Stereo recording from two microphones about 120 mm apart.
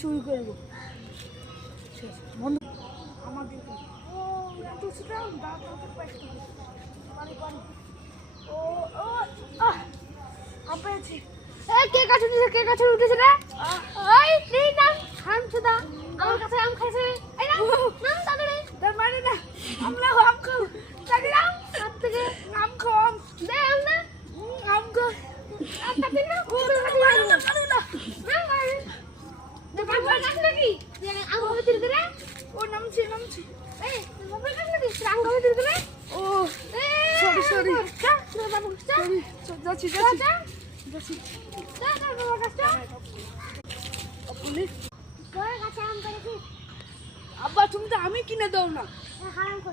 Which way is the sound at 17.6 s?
25° left (ahead or behind).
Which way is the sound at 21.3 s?
5° right (ahead or behind).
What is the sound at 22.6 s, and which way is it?
Child singing, 25° left (ahead or behind).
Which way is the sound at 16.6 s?
10° right (ahead or behind).